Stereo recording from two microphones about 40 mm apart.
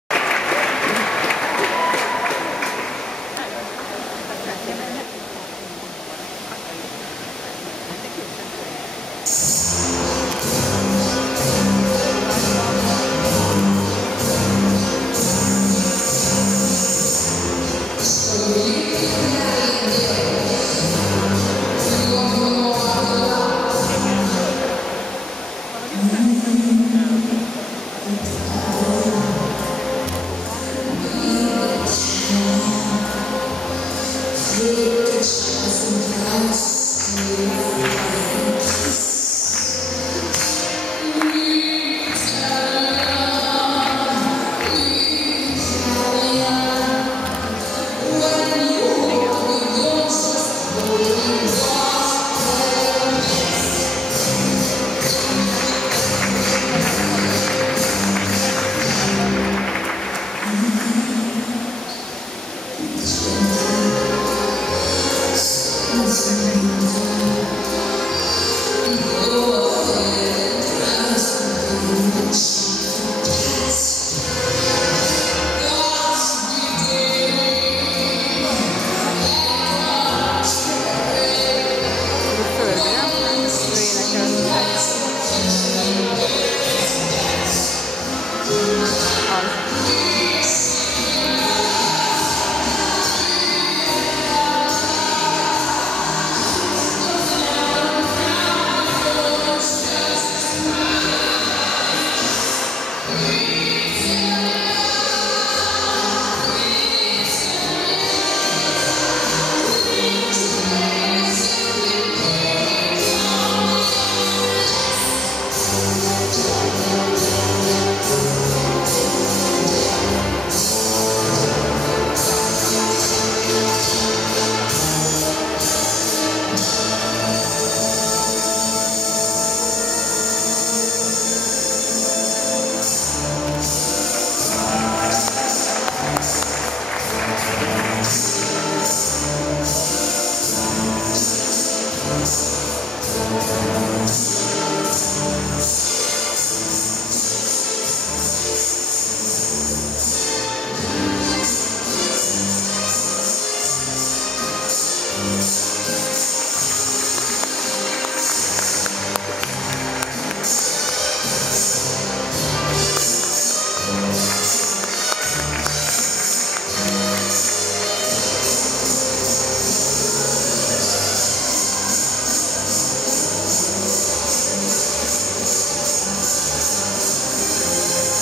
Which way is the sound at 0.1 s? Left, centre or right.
Centre.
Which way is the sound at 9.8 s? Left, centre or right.
Centre.